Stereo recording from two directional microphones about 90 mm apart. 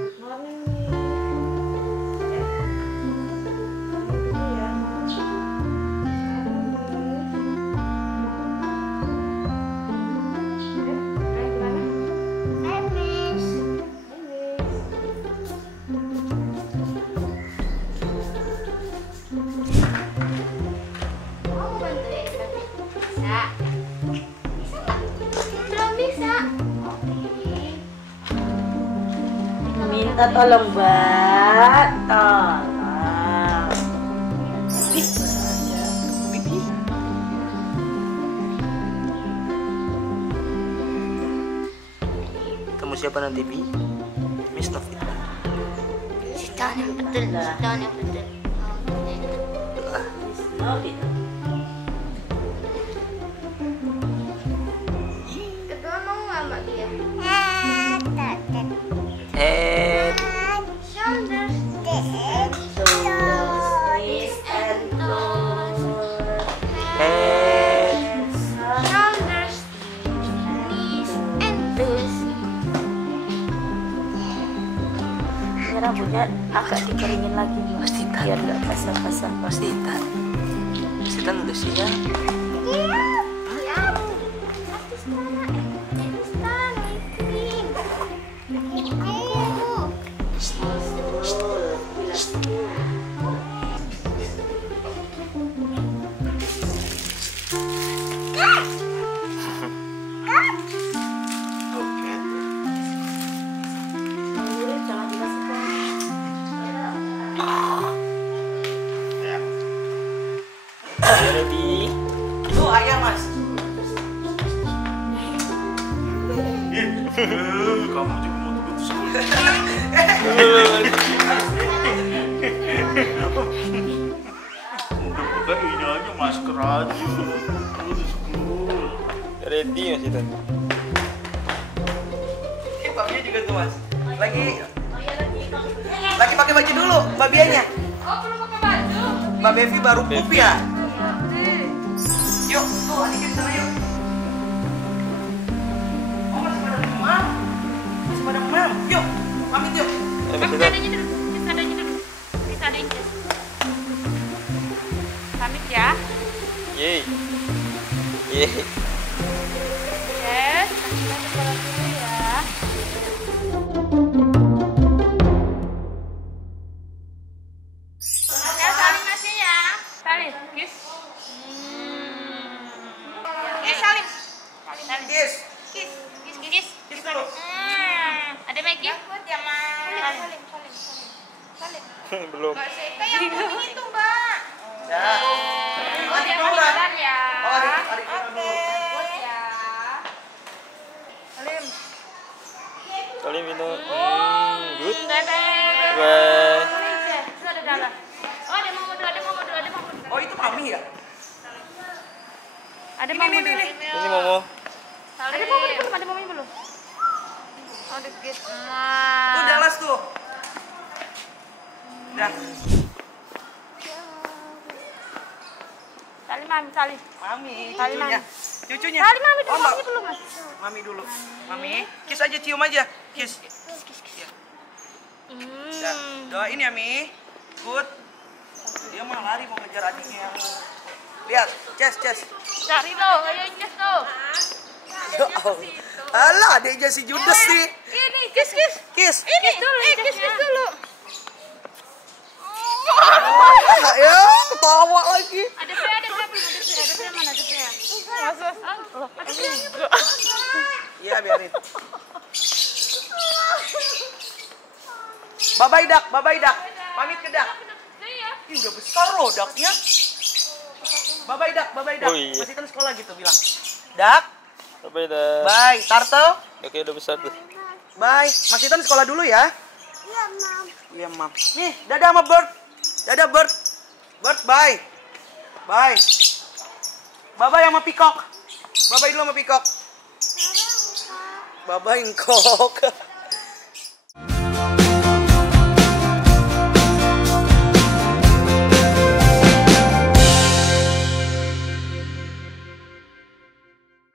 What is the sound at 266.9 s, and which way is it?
Speech, centre (ahead or behind).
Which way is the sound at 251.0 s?
30° left (ahead or behind).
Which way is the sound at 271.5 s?
35° left (ahead or behind).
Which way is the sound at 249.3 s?
10° left (ahead or behind).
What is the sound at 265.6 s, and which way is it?
Speech, 10° left (ahead or behind).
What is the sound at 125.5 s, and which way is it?
Music, centre (ahead or behind).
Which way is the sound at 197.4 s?
35° left (ahead or behind).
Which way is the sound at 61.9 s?
5° left (ahead or behind).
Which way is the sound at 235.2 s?
35° left (ahead or behind).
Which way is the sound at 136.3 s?
35° right (ahead or behind).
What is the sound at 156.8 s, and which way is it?
Music, 15° right (ahead or behind).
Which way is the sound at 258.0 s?
5° left (ahead or behind).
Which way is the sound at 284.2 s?
Centre (ahead or behind).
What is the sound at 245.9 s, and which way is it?
Chatter, centre (ahead or behind).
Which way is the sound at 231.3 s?
30° left (ahead or behind).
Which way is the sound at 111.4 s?
5° right (ahead or behind).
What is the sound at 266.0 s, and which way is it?
Speech, 20° left (ahead or behind).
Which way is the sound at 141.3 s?
40° right (ahead or behind).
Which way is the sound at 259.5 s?
25° left (ahead or behind).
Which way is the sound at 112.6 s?
35° right (ahead or behind).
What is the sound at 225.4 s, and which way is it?
Speech, centre (ahead or behind).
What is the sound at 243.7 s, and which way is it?
A woman's voice, 30° left (ahead or behind).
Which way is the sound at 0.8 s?
Centre (ahead or behind).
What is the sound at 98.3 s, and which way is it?
Music, centre (ahead or behind).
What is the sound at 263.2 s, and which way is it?
Speech, 30° left (ahead or behind).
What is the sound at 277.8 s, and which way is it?
Speech, 30° left (ahead or behind).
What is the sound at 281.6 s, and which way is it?
Speech, 35° left (ahead or behind).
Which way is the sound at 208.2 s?
15° right (ahead or behind).